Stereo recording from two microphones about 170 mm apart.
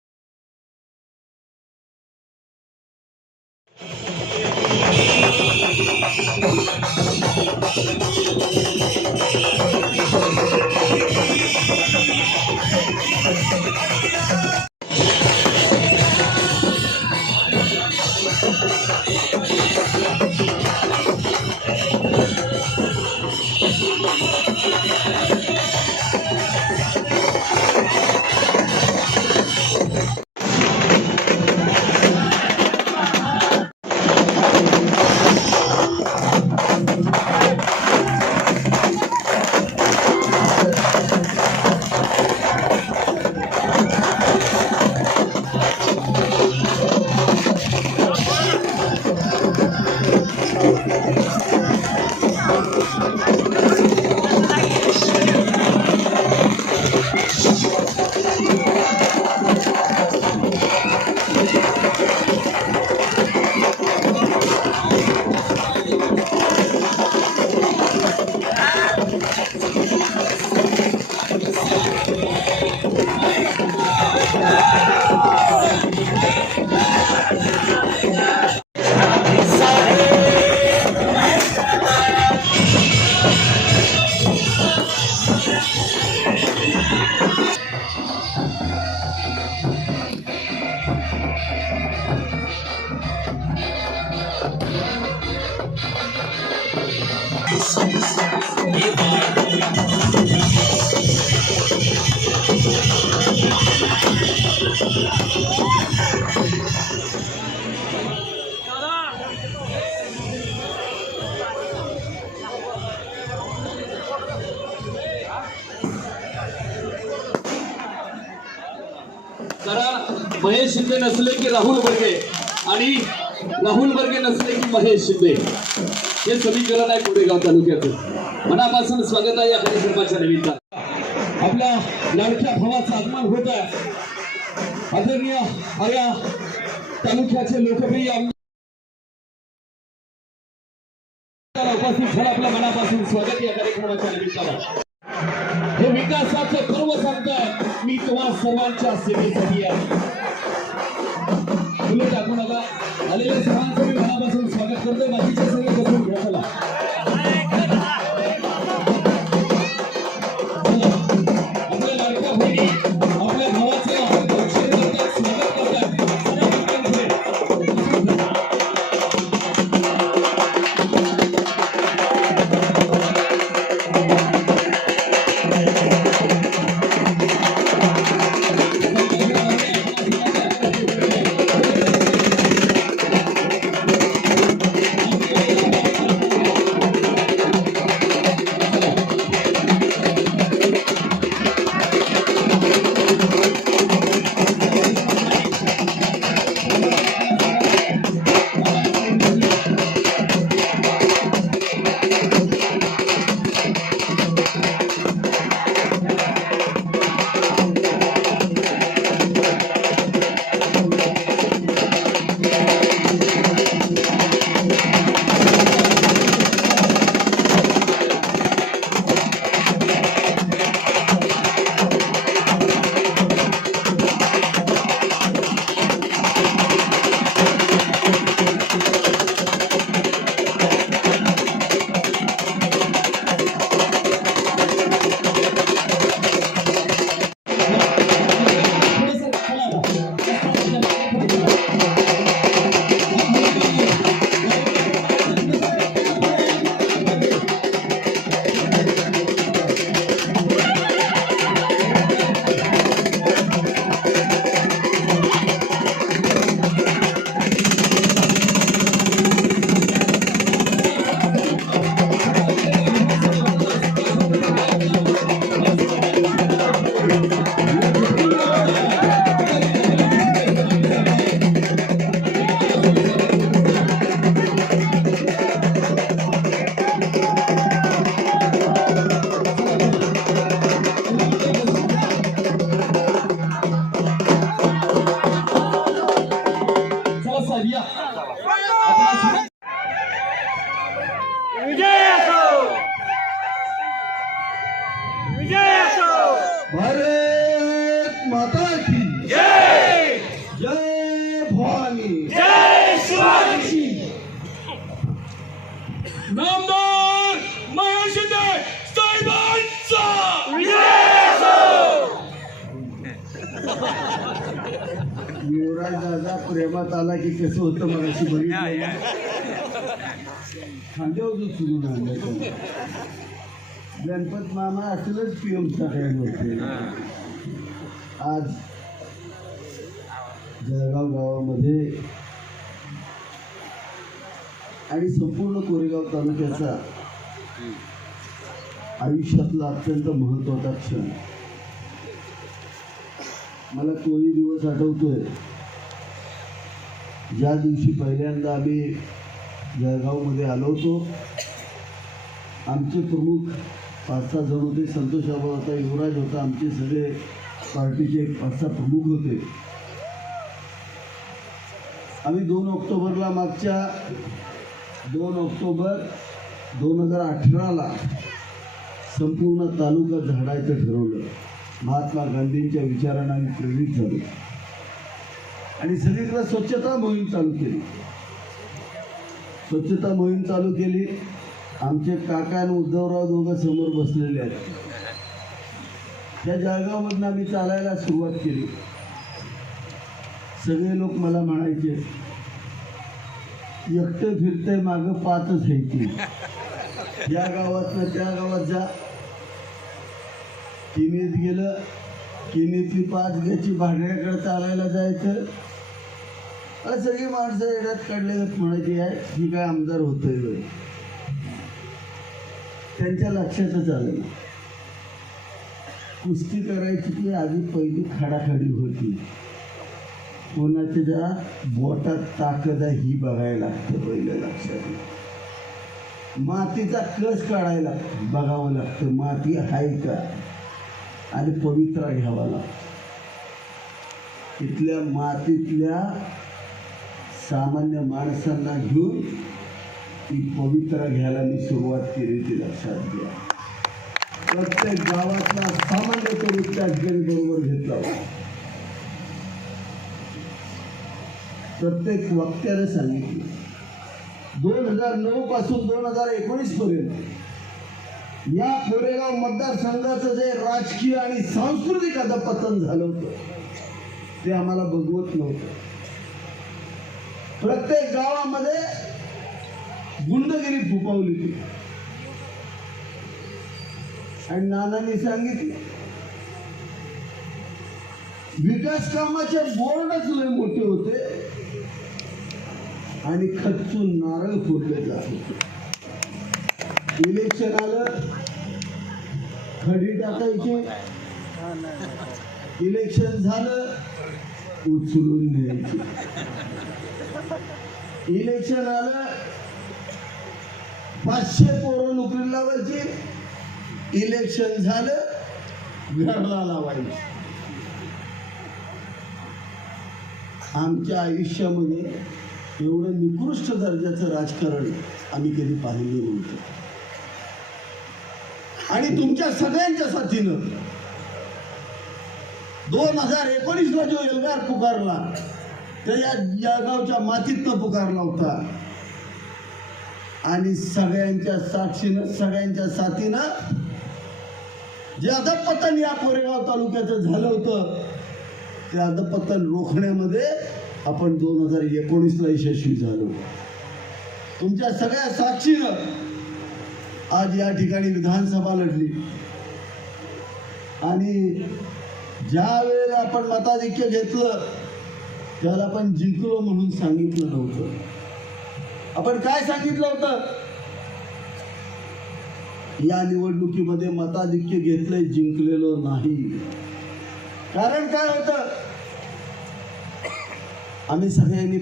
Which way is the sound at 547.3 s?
55° left (ahead or behind).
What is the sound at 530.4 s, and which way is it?
A man's voice, 50° left (ahead or behind).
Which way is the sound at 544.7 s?
55° left (ahead or behind).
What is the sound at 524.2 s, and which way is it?
A man's voice, 50° left (ahead or behind).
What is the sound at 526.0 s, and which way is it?
A man's voice, 50° left (ahead or behind).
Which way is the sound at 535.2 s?
50° left (ahead or behind).